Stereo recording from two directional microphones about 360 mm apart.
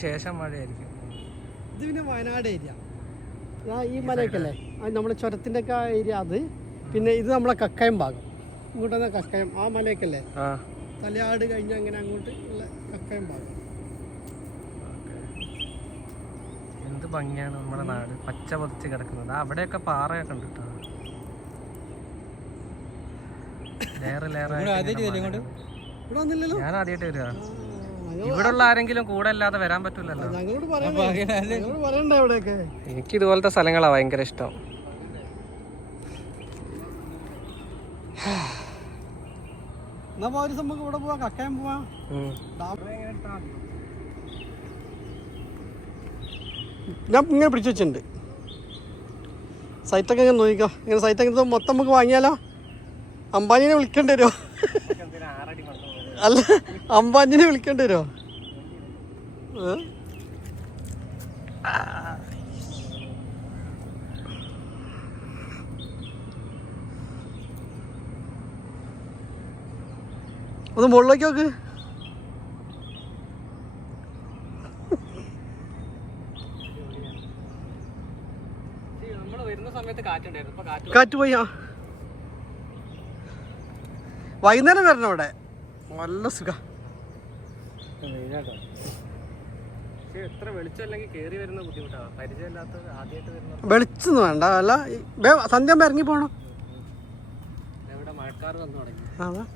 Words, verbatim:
ശേഷം മഴയായിരിക്കും. ഇത് പിന്നെ വയനാട് ഏരിയ, ഈ മലയൊക്കെ അല്ലേ നമ്മുടെ ചുരത്തിൻ്റെ ഒക്കെ ഏരിയ അത്. പിന്നെ ഇത് നമ്മളെ കക്കയം ഭാഗം, ഇങ്ങോട്ട് കക്കയം ആ മലയൊക്കെ അല്ലേ, തലയാട് കഴിഞ്ഞ അങ്ങനെ അങ്ങോട്ട് ഉള്ള കക്കയം ഭാഗം. എന്ത് ഭംഗിയാണ് നമ്മുടെ നാട്, പച്ച പൊതിച്ച് കിടക്കുന്നത്. അവിടെയൊക്കെ പാറയൊക്കെ ഉണ്ട് കേട്ടോ, ലേറെ ലേറെ. ഞാൻ ആദ്യമായിട്ട് വരിക. ഇവിടെ ഉള്ള ആരെങ്കിലും കൂടെ അല്ലാതെ വരാൻ പറ്റൂലല്ലോ. എനിക്ക് ഇതുപോലത്തെ സ്ഥലങ്ങളാ ഭയങ്കര ഇഷ്ടം. ഞാൻ ഇങ്ങനെ പിടിച്ചു വെച്ചിട്ടുണ്ട്. സൈറ്റൊക്കെ ഇങ്ങനെ നോക്കിക്കാം. ഇങ്ങനെ സൈറ്റൊക്കെ മൊത്തം നമുക്ക് വാങ്ങിയാലോ? അംബാനിനെ വിളിക്കേണ്ടി വരുമോ? അല്ല, അംബാനിനെ വിളിക്കേണ്ടി വരുമോ? ഒന്ന് മുകളിലേക്ക് നോക്ക്. കാറ്റ് പോയി. ആ വൈകുന്നേരം വരണം അവിടെ, നല്ല സുഖ. വെളിച്ചൊന്നും വേണ്ട, അല്ല സന്ധ്യ ഇറങ്ങി പോണം. അതാ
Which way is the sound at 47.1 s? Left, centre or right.
Centre.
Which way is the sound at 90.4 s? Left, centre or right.
Centre.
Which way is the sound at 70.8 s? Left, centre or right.
Centre.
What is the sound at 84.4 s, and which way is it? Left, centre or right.
Speech, centre.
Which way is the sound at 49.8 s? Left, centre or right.
Centre.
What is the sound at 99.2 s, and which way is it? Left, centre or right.
Speech, centre.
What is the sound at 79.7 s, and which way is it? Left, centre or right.
Speech, centre.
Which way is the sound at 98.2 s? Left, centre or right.
Right.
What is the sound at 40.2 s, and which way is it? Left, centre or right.
A man's voice, centre.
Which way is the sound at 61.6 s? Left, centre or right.
Centre.